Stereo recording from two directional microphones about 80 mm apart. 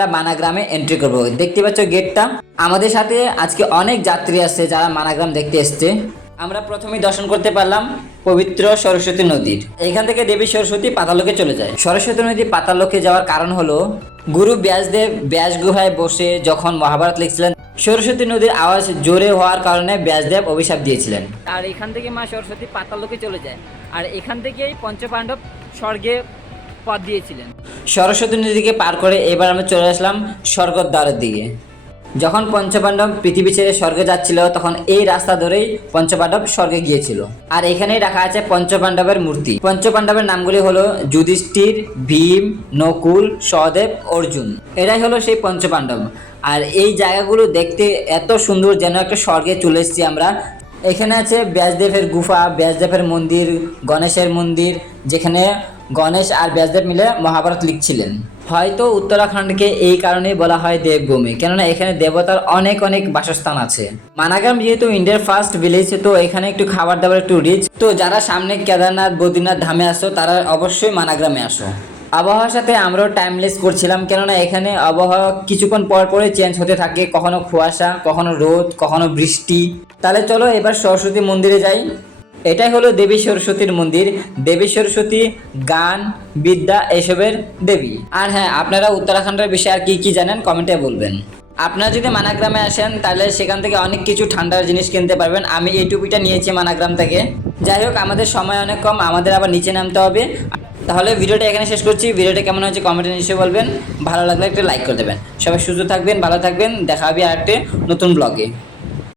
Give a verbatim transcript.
মানাগ্রামে entry করব। দেখতে পাচ্ছ গেটটা। আমাদের সাথে আজকে অনেক যাত্রী আছে যারা মানাগ্রাম দেখতে এসছে। আমরা প্রথমেই দর্শন করতে পারলাম পবিত্র সরস্বতী নদীর। এখান থেকে দেবী সরস্বতী পাতাললোকে চলে যায়। সরস্বতী নদী পাতাললোকে যাওয়ার কারণ হলো গুরু ব্যাসদেব ব্যাস গুহায় বসে যখন মহাভারত লিখছিলেন, সরস্বতী নদীর আওয়াজ জোরে হওয়ার কারণে ব্যাসদেব অভিশাপ দিয়েছিলেন। আর এখান থেকে মা সরস্বতী পাতাললোকে চলে যায়। আর এখান থেকেই পঞ্চপাণ্ডব স্বর্গে পথ দিয়েছিলেন। সরস্বতী নদীকে পার করে এবার আমরা চলে আসলাম স্বর্গদ্বারের দিকে। যখন পঞ্চপাণ্ডব পৃথিবী ছেড়ে স্বর্গে যাচ্ছিল তখন এই রাস্তা ধরেই পঞ্চপাণ্ডব স্বর্গে গিয়েছিল। আর এখানেই রাখা আছে পঞ্চপাণ্ডবের মূর্তি। পঞ্চপাণ্ডবের নামগুলি হলো যুধিষ্ঠির, ভীম, নকুল, সহদেব, অর্জুন। এরাই হলো সেই পঞ্চপাণ্ডব। আর এই জায়গাগুলো দেখতে এত সুন্দর, যেন একটা স্বর্গে চলে এসেছি আমরা। এখানে আছে ব্যাসদেবের গুফা, ব্যাসদেবের মন্দির, গণেশের মন্দির, যেখানে গণেশ আর ব্যাসদেব মিলে মহাভারত লিখছিলেন। হয়তো উত্তরাখণ্ডকে এই কারণেই বলা হয় দেবভূমি, কেননা এখানে দেবতার অনেক অনেক বাসস্থান আছে। মানাগ্রাম যেহেতু ইন্ডিয়ার ফার্স্ট ভিলেজ, তো এখানে একটু খাবার দাবার একটু রিচ। তো যারা সামনে কেদারনাথ, বদ্রীনাথ ধামে আসো তারা অবশ্যই মানাগ্রামে আসো। আবহাওয়ার সাথে আমরাও টাইমলেস করছিলাম, কেননা এখানে আবহাওয়া কিছুক্ষণ পর পরে চেঞ্জ হতে থাকে, কখনো কুয়াশা, কখনো রোদ, কখনো বৃষ্টি। তাহলে চলো এবার সরস্বতী মন্দিরে যাই। এটাই হলো দেবী সরস্বতীর মন্দির। দেবী সরস্বতী গান, বিদ্যা এসবের দেবী। আর হ্যাঁ, আপনারা উত্তরাখণ্ডের বিষয়ে আর কি কি জানেন কমেন্টে বলবেন। আপনারা যদি মানাগ্রামে আসেন তাহলে সেখান থেকে অনেক কিছু ঠান্ডার জিনিস কিনতে পারবেন। আমি এই টুপিটা নিয়েছি মানাগ্রাম থেকে। যাই হোক, আমাদের সময় অনেক কম, আমাদের আবার নিচে নামতে হবে। তাহলে ভিডিওটা এখানে শেষ করছি। ভিডিওটা কেমন হয়েছে কমেন্টে নিশ্চয়ই বলবেন। ভালো লাগলে একটা লাইক করে দেবেন। সবাই সুস্থ থাকবেন, ভালো থাকবেন। দেখা হবে আর একটা নতুন ব্লগে।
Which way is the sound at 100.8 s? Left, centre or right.
Centre.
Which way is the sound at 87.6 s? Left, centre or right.
Left.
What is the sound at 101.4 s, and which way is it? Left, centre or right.
A man's voice, centre.